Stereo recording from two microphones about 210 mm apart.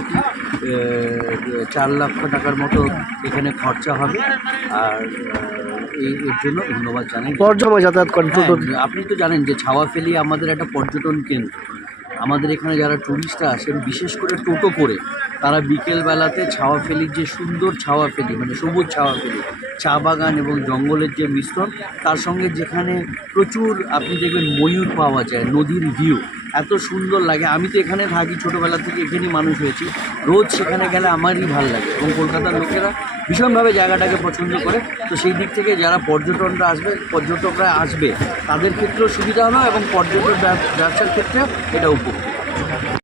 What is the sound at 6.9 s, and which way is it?
Speech, 10° left (ahead or behind).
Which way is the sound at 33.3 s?
20° left (ahead or behind).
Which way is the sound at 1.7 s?
20° left (ahead or behind).